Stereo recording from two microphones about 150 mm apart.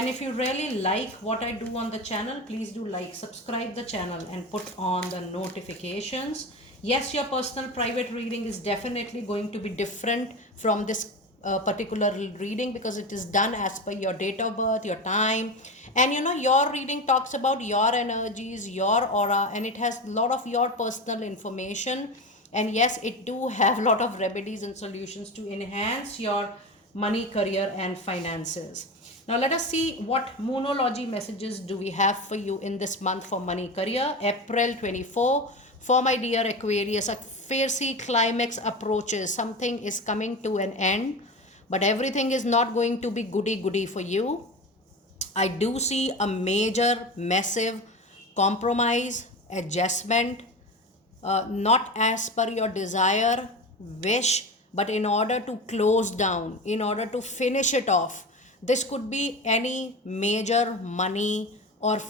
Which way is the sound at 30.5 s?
35° left (ahead or behind).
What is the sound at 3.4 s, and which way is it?
Speech, 45° left (ahead or behind).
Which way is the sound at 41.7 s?
50° left (ahead or behind).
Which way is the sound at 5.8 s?
45° left (ahead or behind).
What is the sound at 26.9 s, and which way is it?
A woman's voice, 45° left (ahead or behind).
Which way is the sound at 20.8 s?
55° left (ahead or behind).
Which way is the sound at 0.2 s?
45° left (ahead or behind).